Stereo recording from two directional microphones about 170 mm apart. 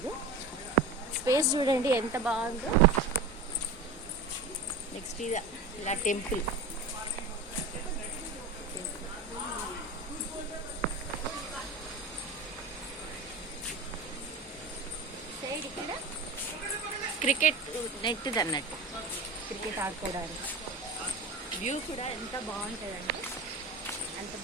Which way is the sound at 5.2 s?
45° left (ahead or behind).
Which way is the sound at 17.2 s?
45° left (ahead or behind).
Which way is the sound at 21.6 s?
45° left (ahead or behind).